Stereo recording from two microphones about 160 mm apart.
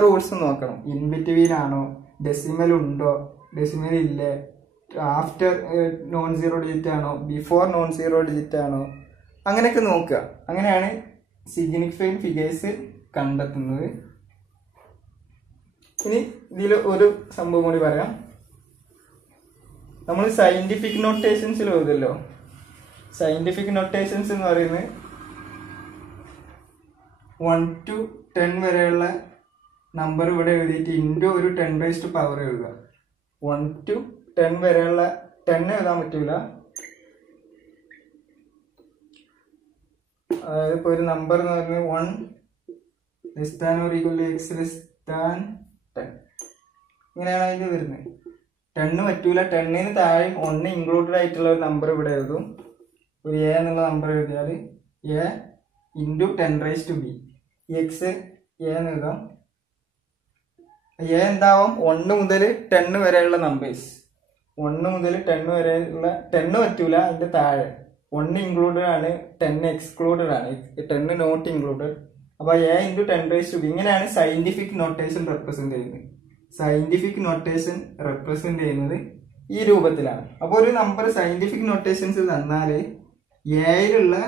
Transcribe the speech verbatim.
Rules നോക്കണം. In between ആണോ, decimal ഉണ്ടോ, ഡെസിമൽ ഇല്ലേ, ആഫ്റ്റർ നോൺ സീറോ ഡിജിറ്റ് ആണോ, ബിഫോർ നോൺ സീറോ ഡിജിറ്റ് ആണോ, അങ്ങനെയൊക്കെ നോക്കുക. അങ്ങനെയാണ് സിഗ്നിഫിക്കൻറ്റ് ഫിഗേഴ്സ് കണ്ടെത്തുന്നത്. ഇനി ഇതിൽ ഒരു സംഭവം കൂടി പറയാം. നമ്മൾ സയന്റിഫിക് നൊട്ടേഷൻസിൽ എഴുതല്ലോ. സയന്റിഫിക് നൊട്ടേഷൻസ് എന്ന് പറയുന്നത് വൺ ടു ടെൻ വരെയുള്ള നമ്പർ ഇവിടെ എഴുതിയിട്ട് ഇൻറ്റു ഒരു ടെൻ റൈസ് ടു പവർ എഴുതുക. വൺ ടു ടെൻ വരെയുള്ള ടെൻ എഴുതാൻ പറ്റൂല. അതായത് ഇപ്പോൾ ഒരു നമ്പർ എന്ന് പറയുന്നത് one less than or equal to X less than ten, ഇങ്ങനെയാണ് അതിൻ്റെ വരുന്നത്. ടെണ്ണ് പറ്റൂല. ടെണ്ണിന് താഴെ ഒന്ന് ഇൻക്ലൂഡഡ് ആയിട്ടുള്ള ഒരു നമ്പർ ഇവിടെ എഴുതും. ഒരു എ എന്നുള്ള നമ്പർ എഴുതിയാൽ A into ten raise to B, X A എന്ന് എഴുതാം. എ എന്താവും? ഒന്ന് മുതൽ ടെണ്ണ് വരെയുള്ള നമ്പേഴ്സ്. ഒന്ന് മുതൽ ടെണ്ണ് വരെയുള്ള ടെണ്ണ് പറ്റൂല, അതിൻ്റെ താഴെ ഒന്ന് ഇൻക്ലൂഡഡ് ആണ്, ടെൻ എക്സ്ക്ലൂഡഡ് ആണ്, ടെണ്ണ് നോട്ട് ഇൻക്ലൂഡഡ്. അപ്പോൾ A into ten raise to B. ഇങ്ങനെയാണ് സയന്റിഫിക് നൊട്ടേഷൻ റെപ്രസെന്റ് ചെയ്യുന്നത്. സയന്റിഫിക് നൊട്ടേഷൻ റെപ്രസെന്റ് ചെയ്യുന്നത് ഈ രൂപത്തിലാണ്. അപ്പോൾ ഒരു നമ്പർ സയന്റിഫിക് നൊട്ടേഷൻസ് തന്നാൽ എയിലുള്ള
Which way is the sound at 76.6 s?
20° left (ahead or behind).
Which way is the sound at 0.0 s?
20° left (ahead or behind).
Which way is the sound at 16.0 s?
20° left (ahead or behind).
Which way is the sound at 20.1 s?
15° left (ahead or behind).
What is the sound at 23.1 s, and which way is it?
A woman's voice, centre (ahead or behind).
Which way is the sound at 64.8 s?
25° left (ahead or behind).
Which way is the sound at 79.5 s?
25° left (ahead or behind).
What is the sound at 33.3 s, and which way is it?
A man's voice, 25° left (ahead or behind).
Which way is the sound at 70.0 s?
30° left (ahead or behind).